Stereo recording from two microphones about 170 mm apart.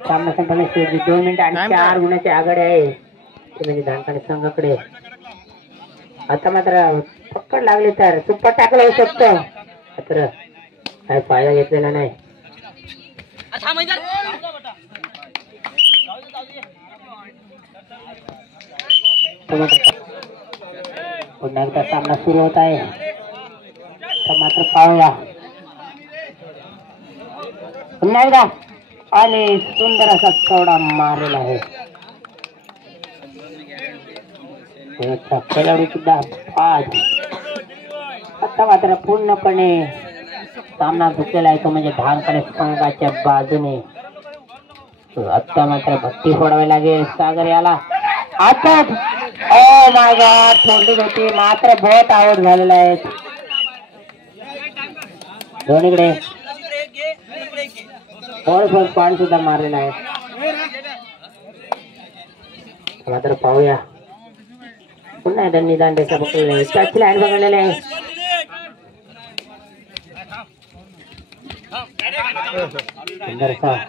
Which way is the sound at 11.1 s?
75° right (ahead or behind).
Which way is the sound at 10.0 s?
60° right (ahead or behind).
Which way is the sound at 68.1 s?
45° right (ahead or behind).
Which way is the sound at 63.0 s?
60° right (ahead or behind).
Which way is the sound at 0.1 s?
50° right (ahead or behind).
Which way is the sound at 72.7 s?
10° left (ahead or behind).